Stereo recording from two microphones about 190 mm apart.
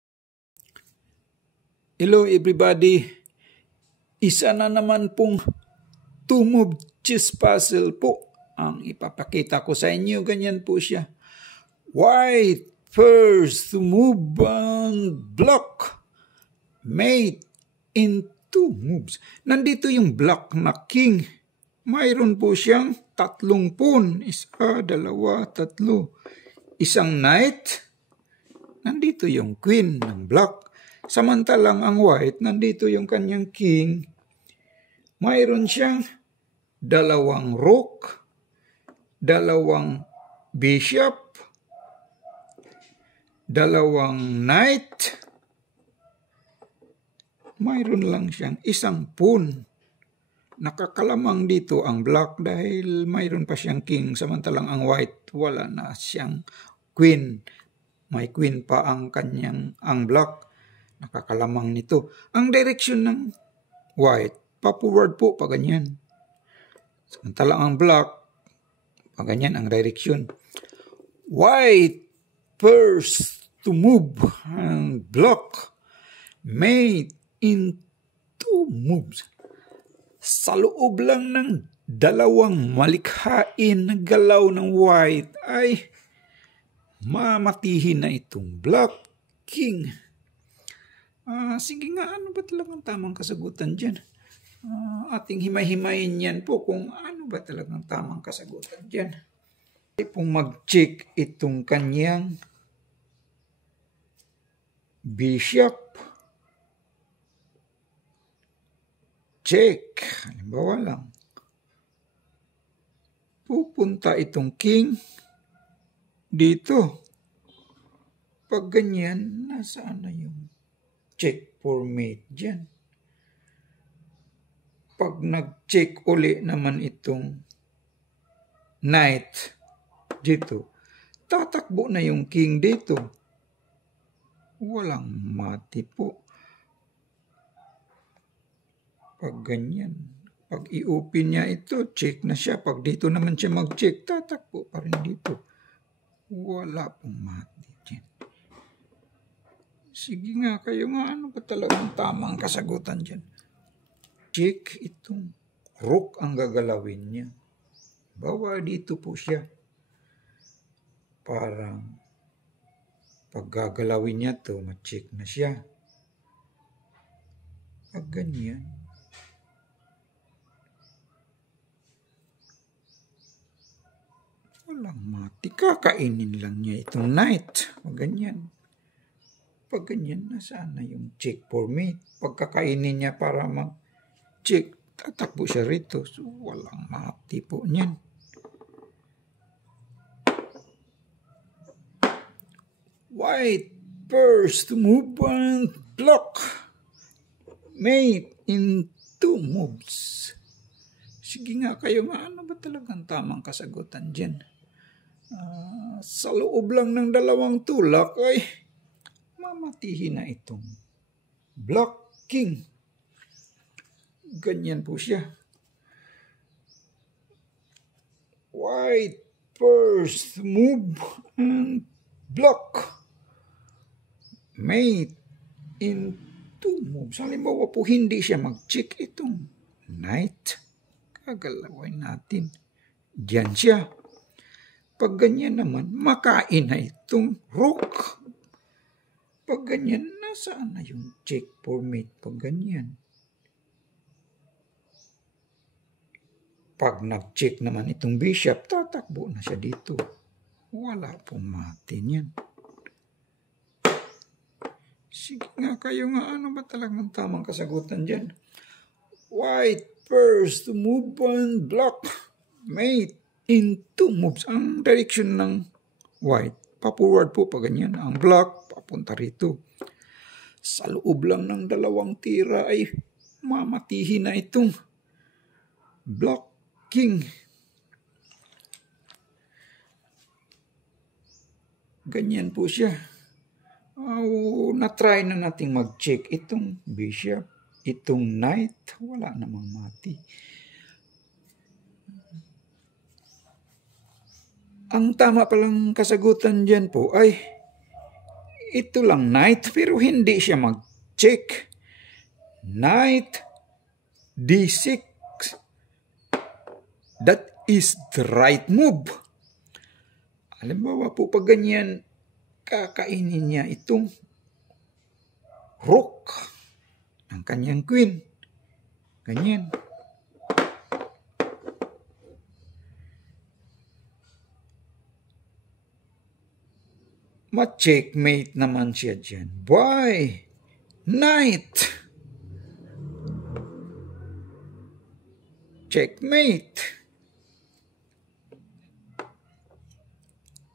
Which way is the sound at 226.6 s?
45° right (ahead or behind).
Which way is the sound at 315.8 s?
50° right (ahead or behind).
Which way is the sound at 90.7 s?
60° right (ahead or behind).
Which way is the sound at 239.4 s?
50° right (ahead or behind).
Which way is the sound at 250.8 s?
60° right (ahead or behind).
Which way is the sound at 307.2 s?
60° right (ahead or behind).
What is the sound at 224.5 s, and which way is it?
Speech, 55° right (ahead or behind).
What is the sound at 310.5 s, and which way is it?
Speech, 60° right (ahead or behind).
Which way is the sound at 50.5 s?
60° right (ahead or behind).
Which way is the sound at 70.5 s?
50° right (ahead or behind).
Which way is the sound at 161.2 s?
55° right (ahead or behind).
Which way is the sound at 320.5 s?
5° right (ahead or behind).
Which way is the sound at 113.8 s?
60° right (ahead or behind).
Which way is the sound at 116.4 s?
60° right (ahead or behind).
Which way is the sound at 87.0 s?
60° right (ahead or behind).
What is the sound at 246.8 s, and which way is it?
Speech, 50° right (ahead or behind).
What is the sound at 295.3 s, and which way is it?
Speech, 55° right (ahead or behind).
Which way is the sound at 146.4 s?
55° right (ahead or behind).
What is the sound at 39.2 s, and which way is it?
Speech, 55° right (ahead or behind).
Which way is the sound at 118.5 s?
55° right (ahead or behind).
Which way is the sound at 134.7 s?
50° right (ahead or behind).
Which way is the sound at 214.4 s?
50° right (ahead or behind).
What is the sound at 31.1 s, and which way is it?
Speech, 60° right (ahead or behind).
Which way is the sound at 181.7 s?
50° right (ahead or behind).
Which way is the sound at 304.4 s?
55° right (ahead or behind).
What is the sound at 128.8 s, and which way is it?
Speech, 55° right (ahead or behind).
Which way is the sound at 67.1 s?
55° right (ahead or behind).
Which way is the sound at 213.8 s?
50° right (ahead or behind).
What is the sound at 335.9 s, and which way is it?
Speech, 55° right (ahead or behind).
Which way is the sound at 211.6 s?
40° right (ahead or behind).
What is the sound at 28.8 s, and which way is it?
Speech, 55° right (ahead or behind).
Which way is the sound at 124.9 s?
50° right (ahead or behind).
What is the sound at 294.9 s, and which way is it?
Speech, 55° right (ahead or behind).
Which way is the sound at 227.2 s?
50° right (ahead or behind).